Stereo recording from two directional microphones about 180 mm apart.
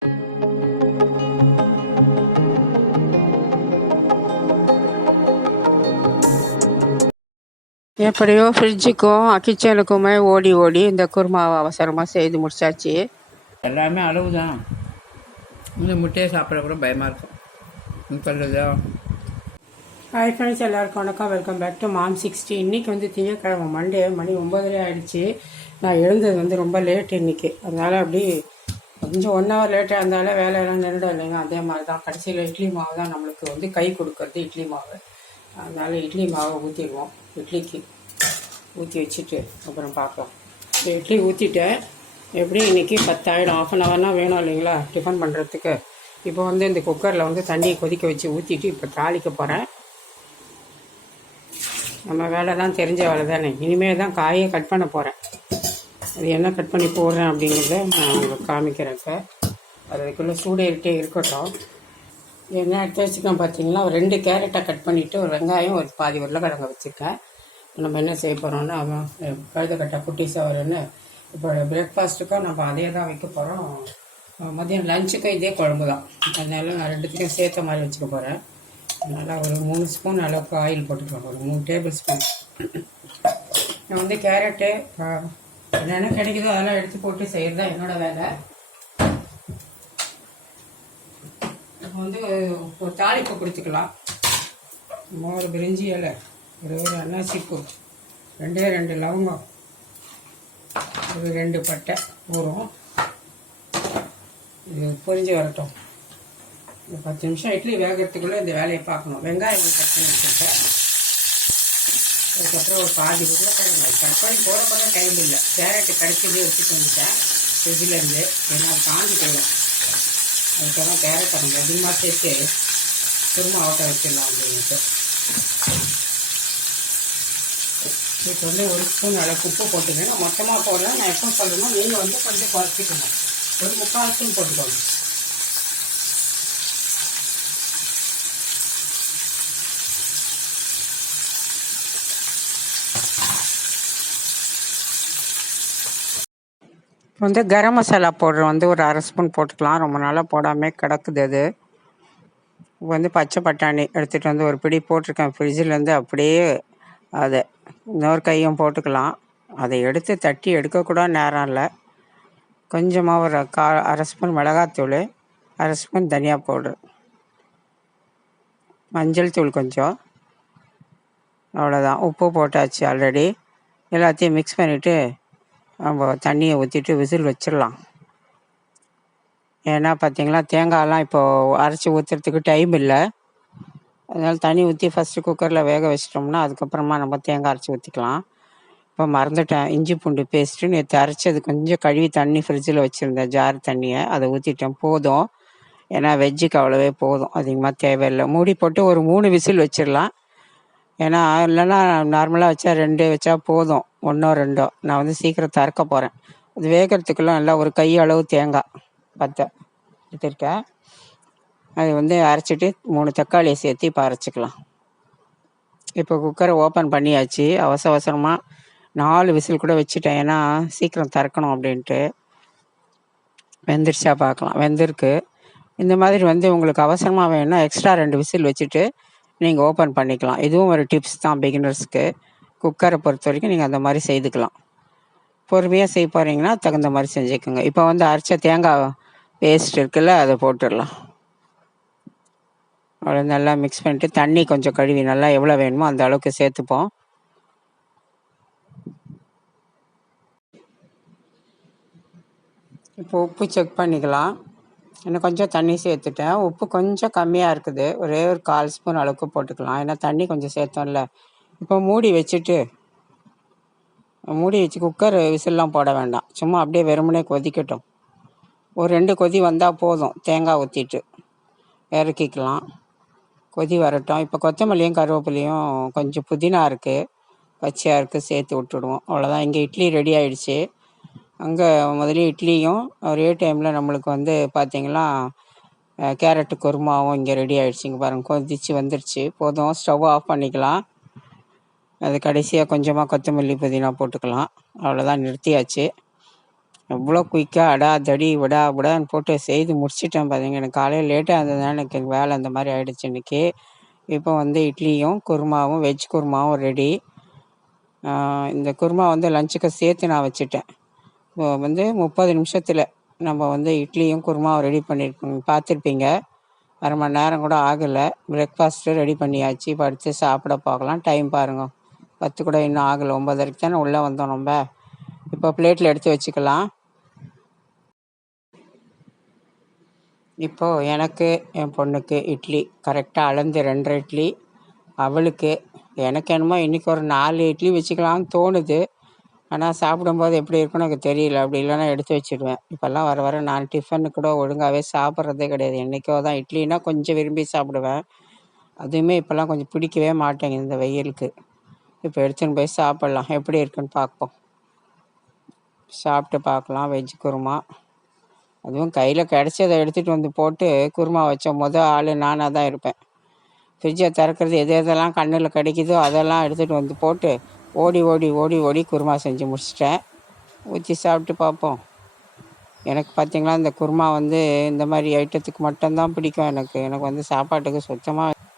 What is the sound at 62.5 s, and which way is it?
Speech, 20° left (ahead or behind).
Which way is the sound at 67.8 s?
25° left (ahead or behind).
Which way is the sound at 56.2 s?
10° right (ahead or behind).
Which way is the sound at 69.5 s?
20° right (ahead or behind).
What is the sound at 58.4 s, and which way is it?
Speech, 5° left (ahead or behind).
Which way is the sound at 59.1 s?
15° left (ahead or behind).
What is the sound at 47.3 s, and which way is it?
Speech, 5° right (ahead or behind).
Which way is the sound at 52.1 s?
5° right (ahead or behind).